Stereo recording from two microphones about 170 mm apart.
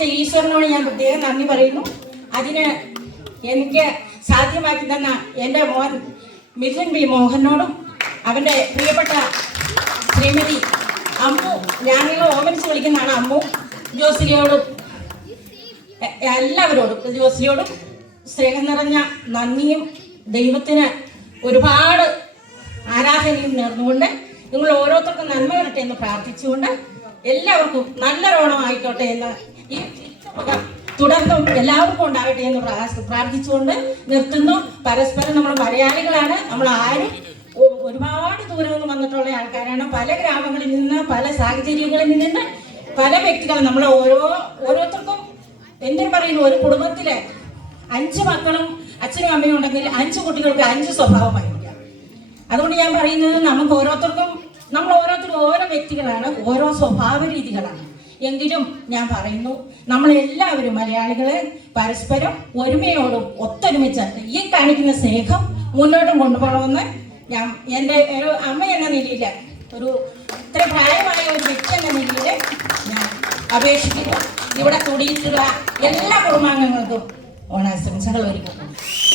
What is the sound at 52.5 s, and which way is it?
A man's voice, 30° right (ahead or behind).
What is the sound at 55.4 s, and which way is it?
A man's voice, 30° right (ahead or behind).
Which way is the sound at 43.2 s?
25° right (ahead or behind).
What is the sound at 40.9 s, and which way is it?
A man's voice, 30° right (ahead or behind).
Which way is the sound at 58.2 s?
30° right (ahead or behind).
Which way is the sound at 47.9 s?
30° right (ahead or behind).